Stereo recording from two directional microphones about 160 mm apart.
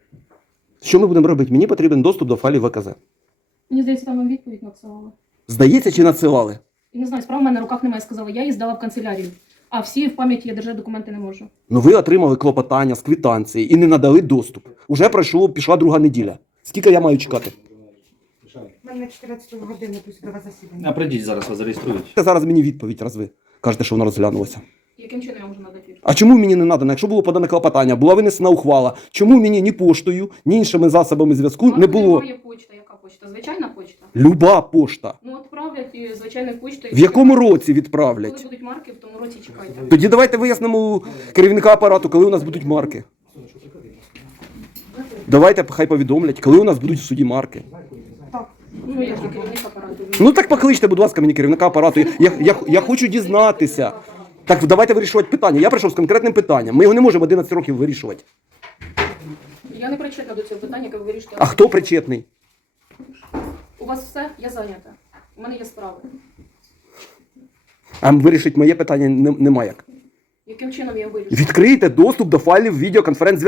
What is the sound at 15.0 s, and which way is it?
Speech, 40° right (ahead or behind).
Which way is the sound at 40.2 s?
35° right (ahead or behind).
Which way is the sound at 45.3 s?
15° right (ahead or behind).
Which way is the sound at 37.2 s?
50° right (ahead or behind).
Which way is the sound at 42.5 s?
25° right (ahead or behind).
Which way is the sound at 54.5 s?
20° right (ahead or behind).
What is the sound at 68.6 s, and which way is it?
Speech, 30° right (ahead or behind).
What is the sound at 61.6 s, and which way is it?
Speech, 10° right (ahead or behind).